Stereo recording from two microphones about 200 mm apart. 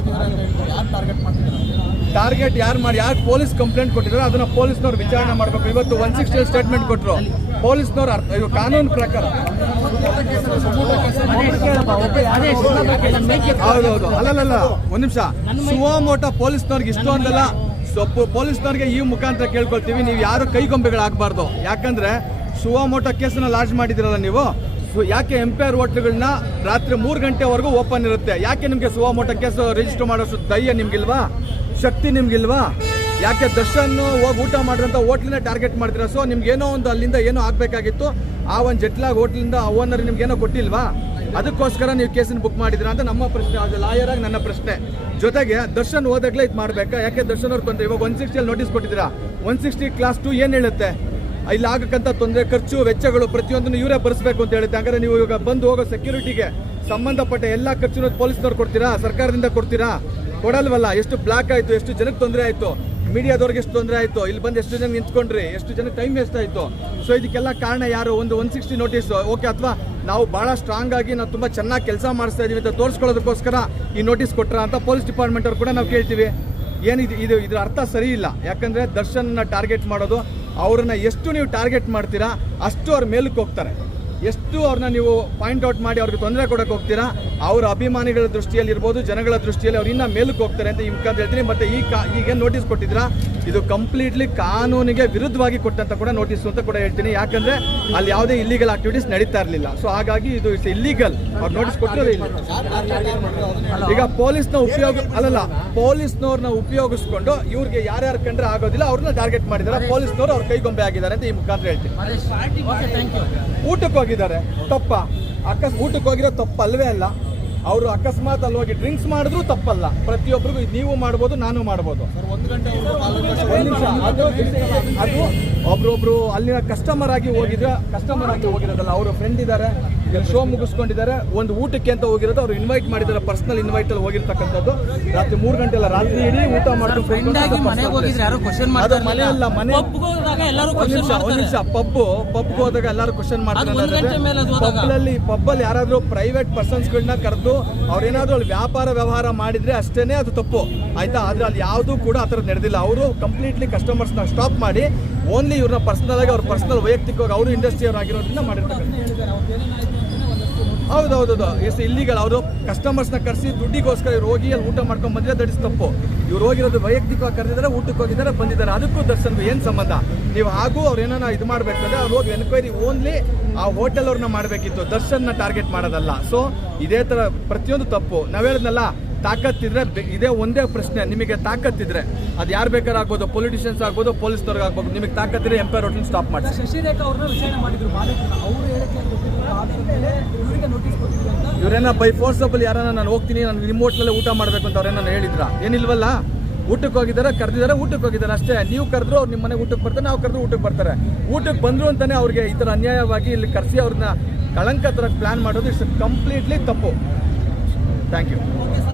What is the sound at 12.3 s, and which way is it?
Speech, 50° left (ahead or behind).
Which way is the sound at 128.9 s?
15° right (ahead or behind).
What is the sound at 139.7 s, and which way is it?
A man's voice, 30° left (ahead or behind).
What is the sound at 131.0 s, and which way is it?
Speech, 5° left (ahead or behind).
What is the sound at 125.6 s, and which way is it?
Speech, 10° right (ahead or behind).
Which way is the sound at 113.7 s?
5° right (ahead or behind).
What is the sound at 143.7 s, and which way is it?
A man's voice, 25° left (ahead or behind).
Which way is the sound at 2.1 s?
Centre (ahead or behind).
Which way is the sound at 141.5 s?
Centre (ahead or behind).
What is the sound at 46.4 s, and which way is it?
A man's voice, 10° right (ahead or behind).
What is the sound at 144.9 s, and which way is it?
Speech, centre (ahead or behind).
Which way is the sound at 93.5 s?
5° left (ahead or behind).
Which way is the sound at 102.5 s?
25° left (ahead or behind).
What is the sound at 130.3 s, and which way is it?
Speech, 5° right (ahead or behind).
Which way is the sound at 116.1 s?
20° right (ahead or behind).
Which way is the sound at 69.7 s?
5° right (ahead or behind).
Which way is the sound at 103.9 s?
5° right (ahead or behind).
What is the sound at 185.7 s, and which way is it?
Speech, 10° right (ahead or behind).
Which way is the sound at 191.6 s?
10° right (ahead or behind).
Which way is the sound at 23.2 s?
Centre (ahead or behind).